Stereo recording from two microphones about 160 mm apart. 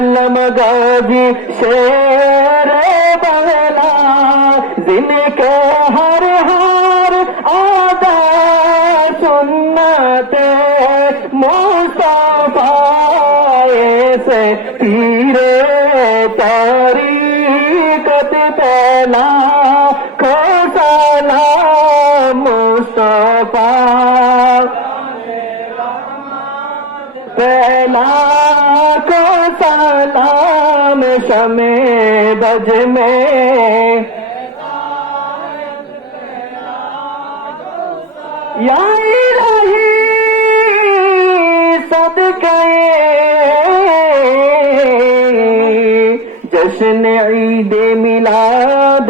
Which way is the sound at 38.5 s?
45° right (ahead or behind).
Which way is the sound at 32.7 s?
45° right (ahead or behind).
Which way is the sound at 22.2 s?
45° right (ahead or behind).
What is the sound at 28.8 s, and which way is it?
Music, 45° right (ahead or behind).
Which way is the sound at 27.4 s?
50° right (ahead or behind).